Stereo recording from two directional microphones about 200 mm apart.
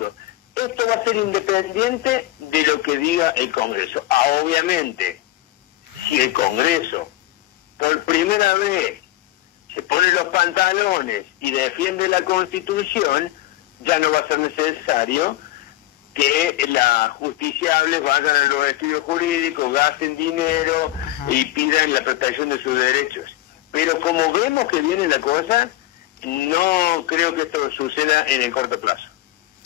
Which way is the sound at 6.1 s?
50° left (ahead or behind).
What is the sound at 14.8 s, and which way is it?
Speech, 50° left (ahead or behind).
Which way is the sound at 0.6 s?
50° left (ahead or behind).